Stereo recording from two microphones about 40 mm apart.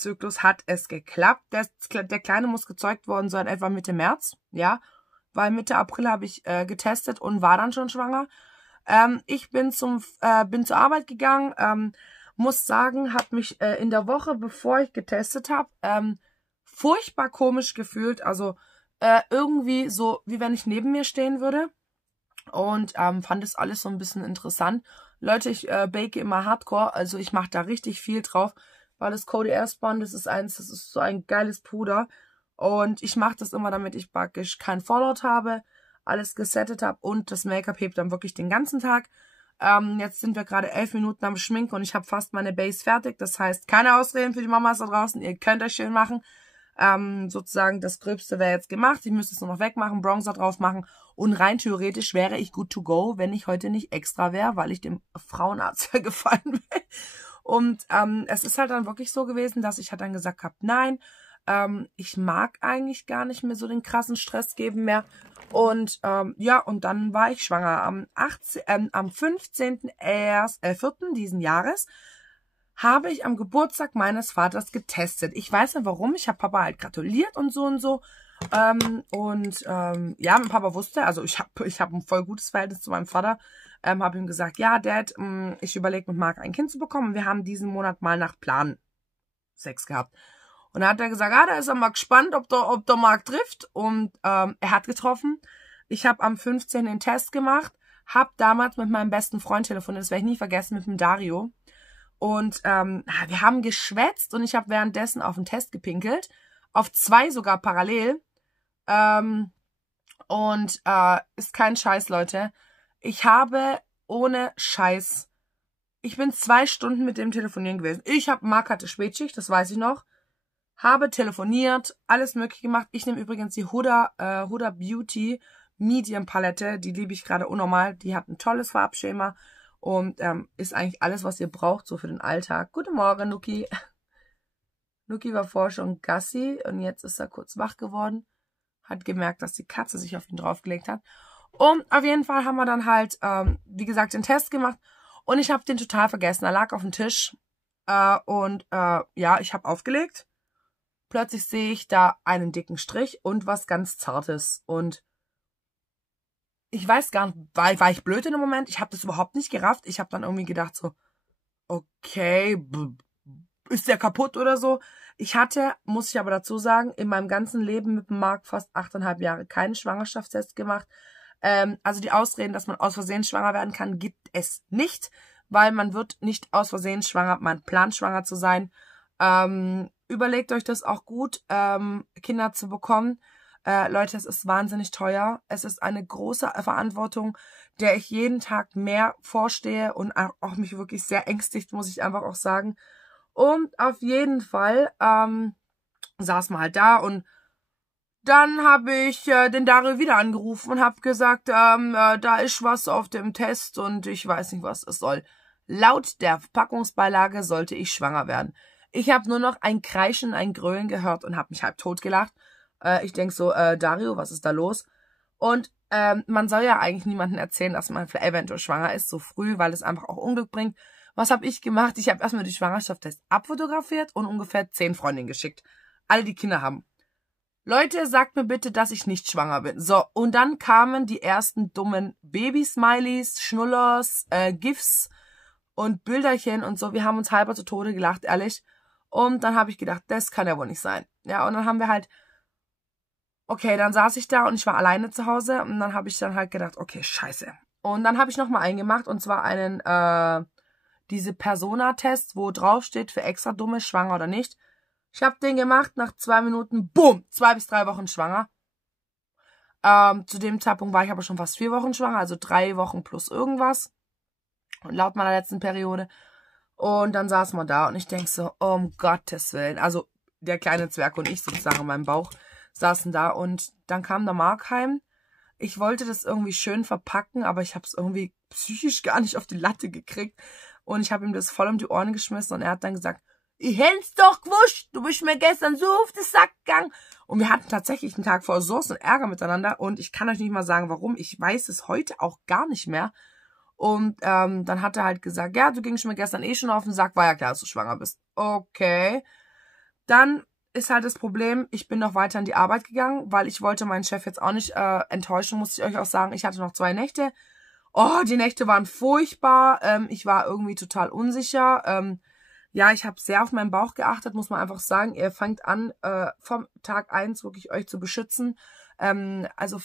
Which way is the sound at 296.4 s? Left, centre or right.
Right.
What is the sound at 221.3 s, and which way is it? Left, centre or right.
Speech, centre.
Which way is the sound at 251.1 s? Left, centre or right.
Right.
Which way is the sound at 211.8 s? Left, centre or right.
Centre.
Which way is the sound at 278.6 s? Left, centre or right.
Right.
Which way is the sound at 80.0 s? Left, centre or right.
Right.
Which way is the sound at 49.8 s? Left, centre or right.
Centre.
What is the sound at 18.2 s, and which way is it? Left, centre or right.
Speech, right.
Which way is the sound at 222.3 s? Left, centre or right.
Right.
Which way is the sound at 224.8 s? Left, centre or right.
Centre.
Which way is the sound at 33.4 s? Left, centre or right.
Right.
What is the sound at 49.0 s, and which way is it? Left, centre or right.
Speech, right.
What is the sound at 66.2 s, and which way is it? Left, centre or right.
Speech, right.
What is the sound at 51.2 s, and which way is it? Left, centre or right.
Speech, right.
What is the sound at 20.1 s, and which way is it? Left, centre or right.
Speech, right.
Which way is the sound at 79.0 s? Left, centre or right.
Right.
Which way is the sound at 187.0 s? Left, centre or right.
Right.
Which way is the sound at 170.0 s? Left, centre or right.
Centre.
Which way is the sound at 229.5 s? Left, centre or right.
Centre.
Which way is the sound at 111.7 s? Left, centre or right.
Right.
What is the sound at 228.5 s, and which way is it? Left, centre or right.
Speech, right.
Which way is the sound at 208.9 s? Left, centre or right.
Right.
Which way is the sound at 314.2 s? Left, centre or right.
Centre.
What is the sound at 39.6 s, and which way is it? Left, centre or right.
Speech, right.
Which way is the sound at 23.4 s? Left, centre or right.
Centre.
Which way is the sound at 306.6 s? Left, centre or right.
Centre.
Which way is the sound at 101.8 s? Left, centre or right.
Right.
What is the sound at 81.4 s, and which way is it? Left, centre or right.
Speech, centre.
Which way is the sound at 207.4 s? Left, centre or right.
Centre.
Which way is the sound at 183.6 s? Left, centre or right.
Centre.